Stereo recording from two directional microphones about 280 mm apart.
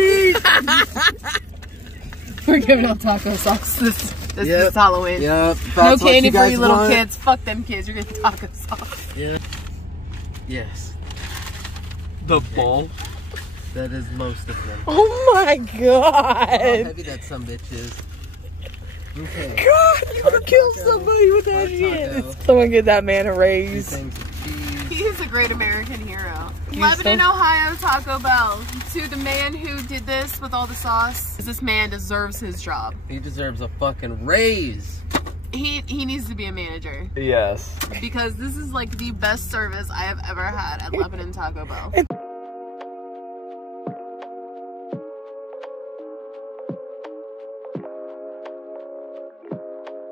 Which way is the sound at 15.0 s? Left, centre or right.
Centre.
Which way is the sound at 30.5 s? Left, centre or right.
Centre.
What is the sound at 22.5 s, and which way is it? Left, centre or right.
Speech, centre.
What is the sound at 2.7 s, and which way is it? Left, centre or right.
Speech, right.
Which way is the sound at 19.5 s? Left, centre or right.
Left.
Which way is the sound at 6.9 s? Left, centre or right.
Centre.